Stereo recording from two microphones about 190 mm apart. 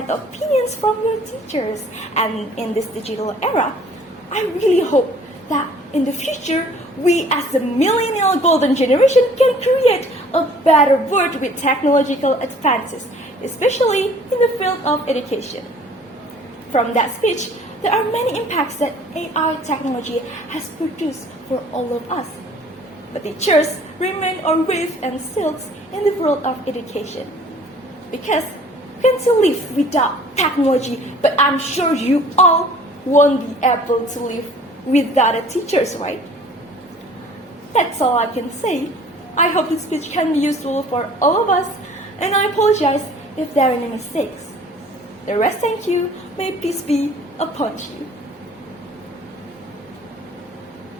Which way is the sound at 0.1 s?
35° left (ahead or behind).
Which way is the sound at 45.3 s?
40° left (ahead or behind).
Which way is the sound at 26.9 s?
35° left (ahead or behind).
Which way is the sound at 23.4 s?
35° left (ahead or behind).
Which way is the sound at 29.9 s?
35° left (ahead or behind).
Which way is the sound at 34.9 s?
35° left (ahead or behind).